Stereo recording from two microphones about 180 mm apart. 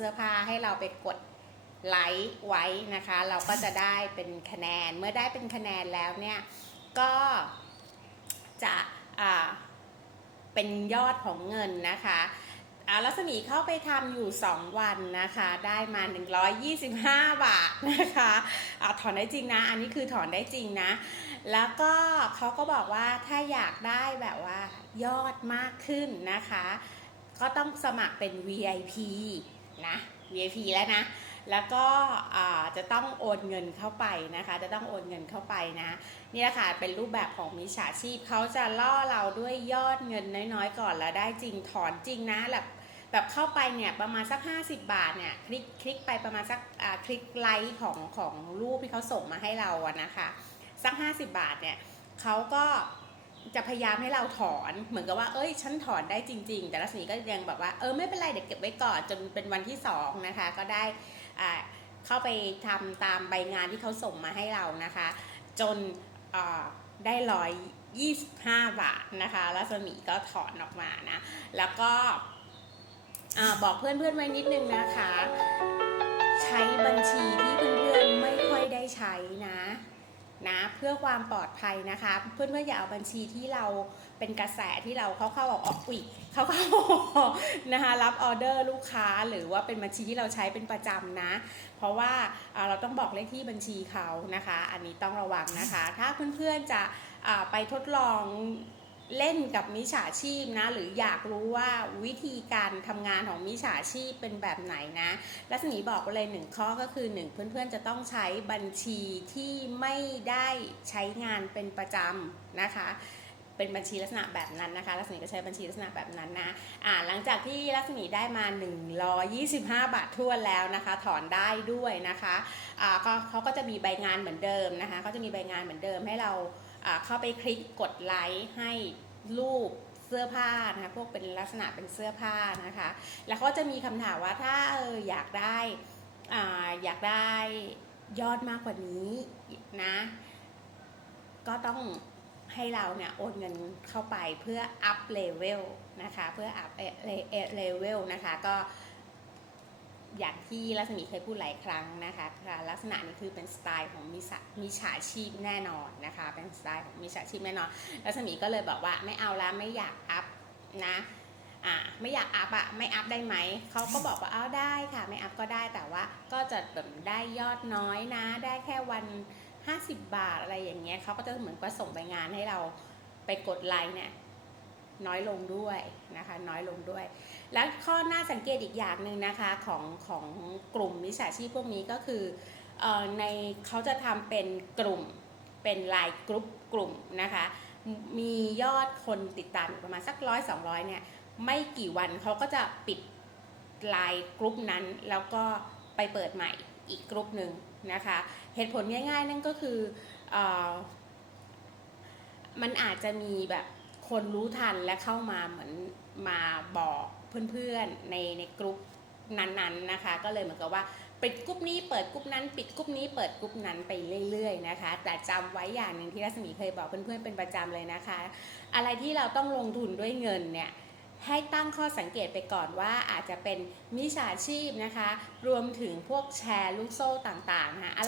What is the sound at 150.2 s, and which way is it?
A woman's voice, 20° left (ahead or behind).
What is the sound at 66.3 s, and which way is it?
A woman's voice, 15° left (ahead or behind).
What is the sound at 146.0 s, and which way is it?
A woman's voice, 20° left (ahead or behind).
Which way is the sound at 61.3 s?
20° left (ahead or behind).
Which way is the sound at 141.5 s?
25° left (ahead or behind).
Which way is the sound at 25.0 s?
15° left (ahead or behind).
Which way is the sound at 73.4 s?
60° right (ahead or behind).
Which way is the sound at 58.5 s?
55° right (ahead or behind).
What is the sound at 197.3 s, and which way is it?
A woman's voice, 15° left (ahead or behind).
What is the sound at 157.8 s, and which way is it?
A woman's voice, 20° left (ahead or behind).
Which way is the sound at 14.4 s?
15° left (ahead or behind).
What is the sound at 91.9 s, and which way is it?
A woman's voice, 20° left (ahead or behind).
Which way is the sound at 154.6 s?
20° left (ahead or behind).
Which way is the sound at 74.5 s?
60° right (ahead or behind).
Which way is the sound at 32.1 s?
20° left (ahead or behind).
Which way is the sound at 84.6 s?
15° left (ahead or behind).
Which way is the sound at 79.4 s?
15° left (ahead or behind).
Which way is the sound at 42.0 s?
15° left (ahead or behind).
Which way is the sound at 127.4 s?
15° left (ahead or behind).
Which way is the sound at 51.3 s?
20° left (ahead or behind).